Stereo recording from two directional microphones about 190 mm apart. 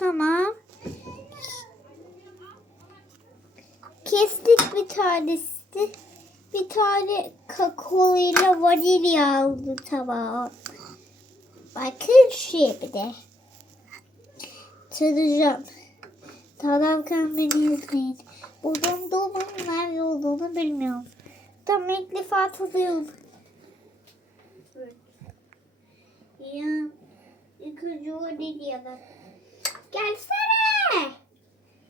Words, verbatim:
Tamam. Kestik bir tanesi. Bir tane kakaoyla vanilya aldı. Tamam. Bakın şuraya bir de. Tadacağım. Tadarken beni izleyin. Buradan dolmanın nerede olduğunu bilmiyorum. Tam ilk defa tadıyorum. Ya. İlk önce vanilyadan. Gelsene.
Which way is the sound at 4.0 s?
5° left (ahead or behind).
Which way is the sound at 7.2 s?
45° left (ahead or behind).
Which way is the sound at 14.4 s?
45° left (ahead or behind).